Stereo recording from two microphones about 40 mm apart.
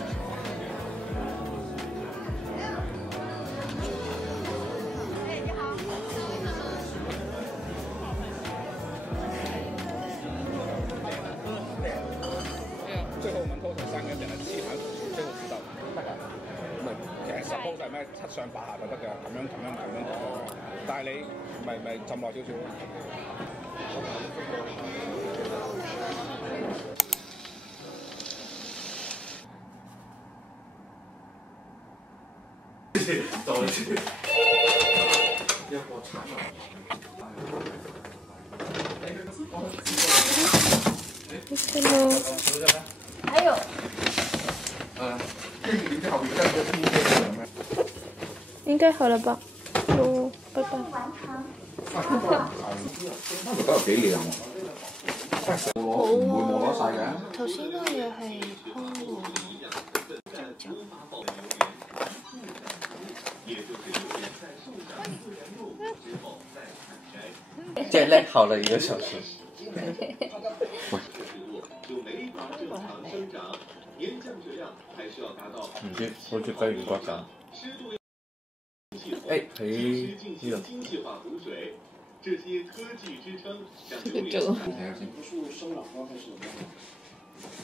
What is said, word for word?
最後問湯同生嘅定係黐下最後知道得㗎，唔係其實 suppose 係咩七上八下就得㗎，咁樣咁樣咁樣講嘅。但係你咪咪浸耐少少咯。多謝。一個產品。Hello。還有。嗯，這個你好，你看這拼接有沒有？應該好了吧？哦，拜拜。我覺得幾靚喎。我唔會冇攞晒嘅。頭先嗰嘢係湯喎。這叻好了一個小時。唔知，好似雞軟骨㗎。誒喺呢度。這個就。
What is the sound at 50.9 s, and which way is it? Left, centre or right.
Speech, centre.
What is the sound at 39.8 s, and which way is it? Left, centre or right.
Breaking, centre.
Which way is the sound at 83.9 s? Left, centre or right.
Centre.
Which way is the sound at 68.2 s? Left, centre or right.
Right.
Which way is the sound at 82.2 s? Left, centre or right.
Centre.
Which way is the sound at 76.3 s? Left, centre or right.
Centre.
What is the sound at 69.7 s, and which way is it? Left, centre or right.
Speech, right.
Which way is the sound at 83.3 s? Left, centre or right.
Centre.